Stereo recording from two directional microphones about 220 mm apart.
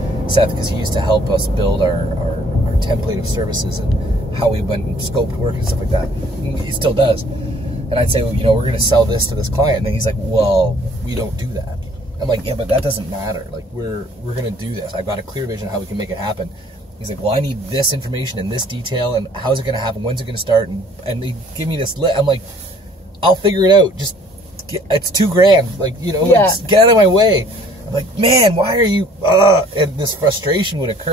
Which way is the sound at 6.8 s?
25° right (ahead or behind).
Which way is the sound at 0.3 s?
20° right (ahead or behind).